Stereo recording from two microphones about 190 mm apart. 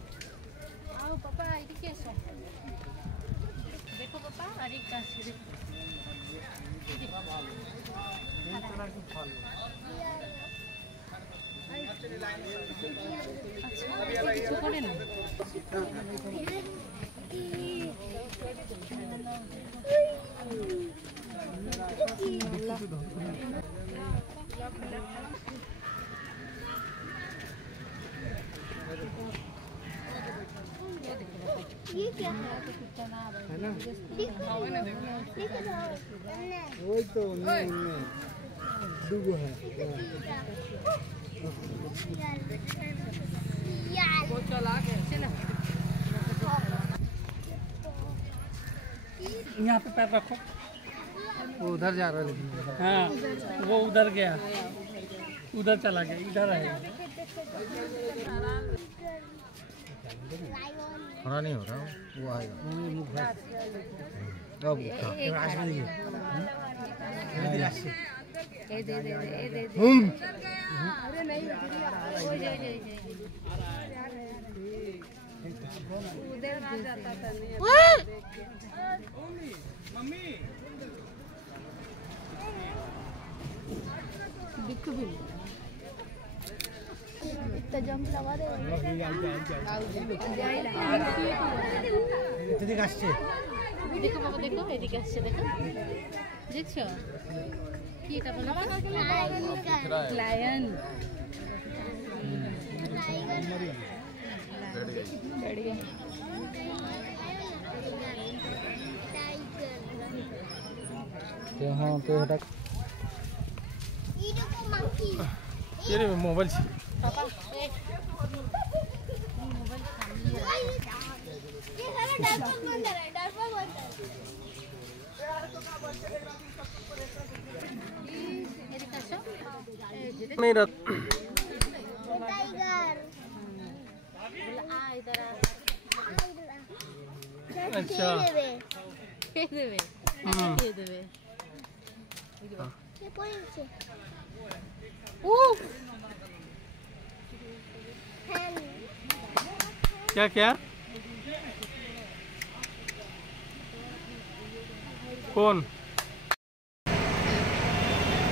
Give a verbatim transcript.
ଆଉ ବାପା ଏଇଠିକି ଆସ ଦେଖ ବାପା ଆରେ କାଶ ଦେଖ ये क्या है है ना वही तो उनमें डूबो है बहुत चालाक है चलो यहाँ पे पैर रखो वो उधर जा रहा है हाँ वो उधर गया उधर चला गया इधर आएगा खड़ा नहीं हो रहा वो आएगा अब मम्मी दिख भी इतना जंप लगा दे এদিকে আসছে দেখো বাবা দেখো এদিকে আসছে দেখো দেখছো কি এটা বলো লায়ন बैठ गया यहाँ पे हटा ये रे मोबाइल पापा ए मोबाइल खाली है ये सारा डरपोक बंद है डरपोक बंद है मेरे काशो नहीं रख टाइगर आ इधर अच्छा ये देवे ये देवे ये कोई से उफ क्या क्या कौन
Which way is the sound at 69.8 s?
25° left (ahead or behind).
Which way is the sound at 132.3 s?
60° left (ahead or behind).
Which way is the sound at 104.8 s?
20° left (ahead or behind).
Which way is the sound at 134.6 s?
60° left (ahead or behind).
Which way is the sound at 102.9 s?
55° right (ahead or behind).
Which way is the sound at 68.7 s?
50° left (ahead or behind).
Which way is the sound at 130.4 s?
5° left (ahead or behind).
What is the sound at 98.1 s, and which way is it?
A child's voice, 50° right (ahead or behind).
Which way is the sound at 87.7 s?
40° left (ahead or behind).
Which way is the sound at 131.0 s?
50° right (ahead or behind).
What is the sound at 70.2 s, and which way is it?
A woman's voice, 60° left (ahead or behind).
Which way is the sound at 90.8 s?
10° left (ahead or behind).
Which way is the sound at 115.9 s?
Centre (ahead or behind).